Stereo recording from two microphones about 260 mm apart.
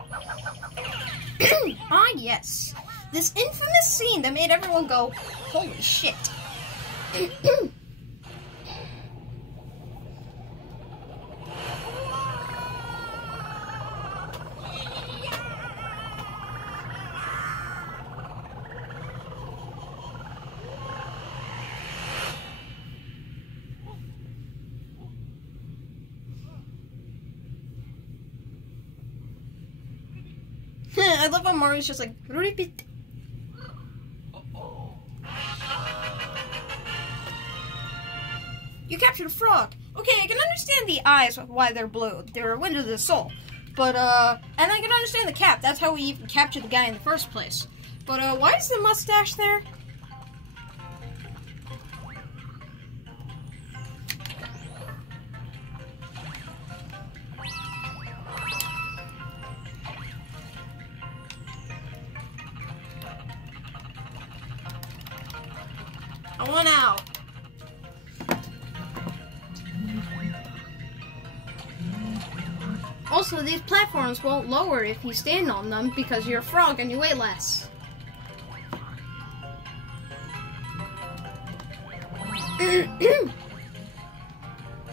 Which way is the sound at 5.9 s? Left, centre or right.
Centre.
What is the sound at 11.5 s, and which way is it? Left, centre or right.
Vehicle, right.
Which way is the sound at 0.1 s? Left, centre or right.
Right.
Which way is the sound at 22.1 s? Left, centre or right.
Right.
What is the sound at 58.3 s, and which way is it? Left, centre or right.
Music, right.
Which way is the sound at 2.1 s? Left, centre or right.
Centre.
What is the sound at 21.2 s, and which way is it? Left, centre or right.
Vehicle, right.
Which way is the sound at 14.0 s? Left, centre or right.
Right.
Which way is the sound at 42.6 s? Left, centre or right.
Centre.